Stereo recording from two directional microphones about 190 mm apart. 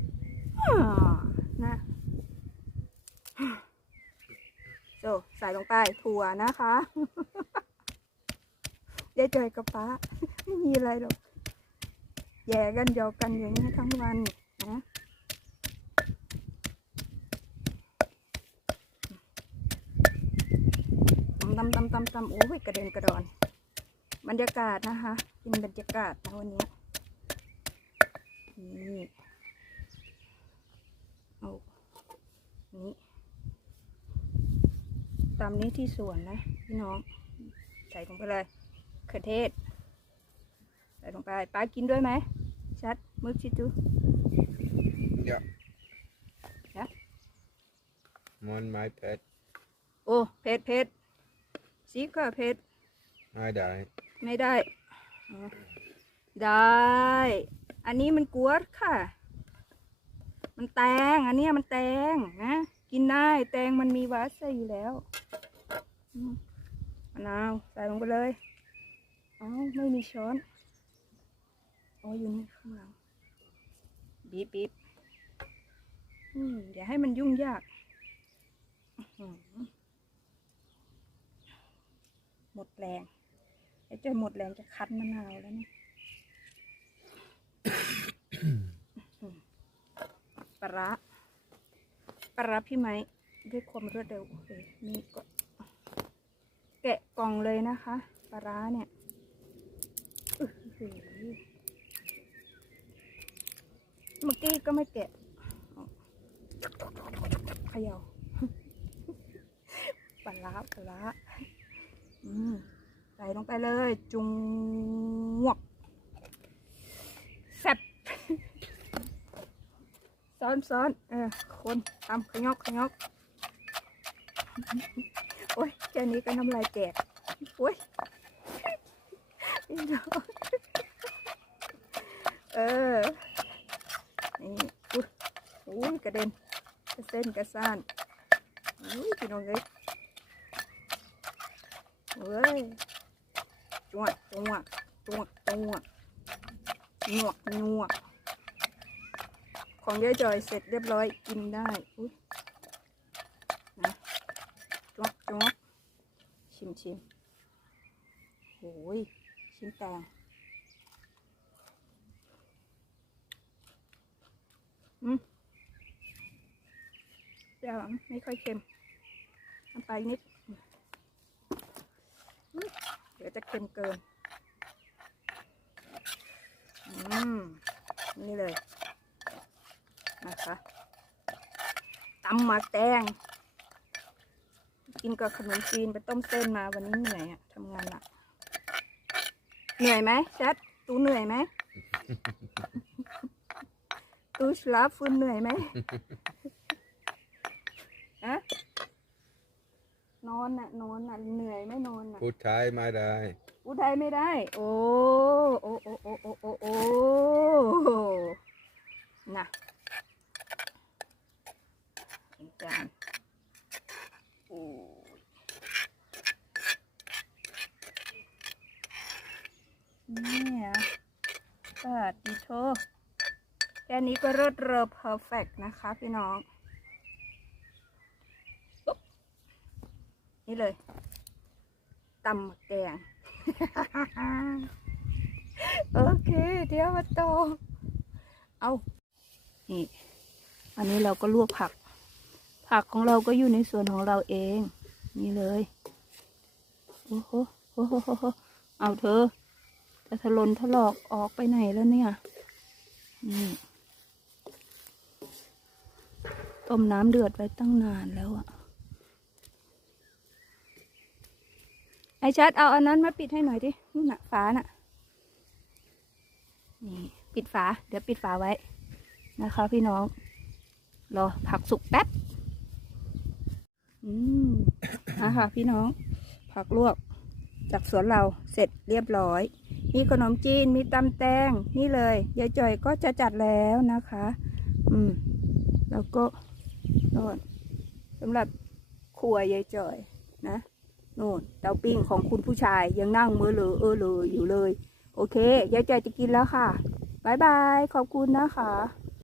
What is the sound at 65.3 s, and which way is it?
Tick-tock, 20° right (ahead or behind).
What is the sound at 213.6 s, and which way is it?
Dishes, centre (ahead or behind).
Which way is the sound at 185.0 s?
10° left (ahead or behind).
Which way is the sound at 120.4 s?
20° left (ahead or behind).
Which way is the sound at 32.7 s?
10° left (ahead or behind).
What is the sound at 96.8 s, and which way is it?
Speech, 10° left (ahead or behind).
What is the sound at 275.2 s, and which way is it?
A woman's voice, 25° left (ahead or behind).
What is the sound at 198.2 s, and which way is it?
Speech, centre (ahead or behind).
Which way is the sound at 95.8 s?
20° right (ahead or behind).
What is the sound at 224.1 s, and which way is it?
Speech, centre (ahead or behind).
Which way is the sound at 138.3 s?
Centre (ahead or behind).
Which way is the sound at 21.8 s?
15° left (ahead or behind).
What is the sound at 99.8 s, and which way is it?
Chewing, 10° right (ahead or behind).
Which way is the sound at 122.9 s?
5° right (ahead or behind).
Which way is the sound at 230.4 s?
10° left (ahead or behind).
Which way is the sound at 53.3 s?
60° right (ahead or behind).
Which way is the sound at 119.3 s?
20° right (ahead or behind).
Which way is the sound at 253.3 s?
20° right (ahead or behind).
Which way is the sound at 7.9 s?
Centre (ahead or behind).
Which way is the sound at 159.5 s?
15° left (ahead or behind).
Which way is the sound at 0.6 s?
5° left (ahead or behind).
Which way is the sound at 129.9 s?
15° left (ahead or behind).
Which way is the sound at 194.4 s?
15° left (ahead or behind).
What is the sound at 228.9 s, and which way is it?
Dog, 35° left (ahead or behind).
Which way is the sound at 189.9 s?
10° left (ahead or behind).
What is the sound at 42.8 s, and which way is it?
Speech, 10° left (ahead or behind).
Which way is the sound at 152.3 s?
Centre (ahead or behind).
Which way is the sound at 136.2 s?
Centre (ahead or behind).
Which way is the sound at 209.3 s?
15° left (ahead or behind).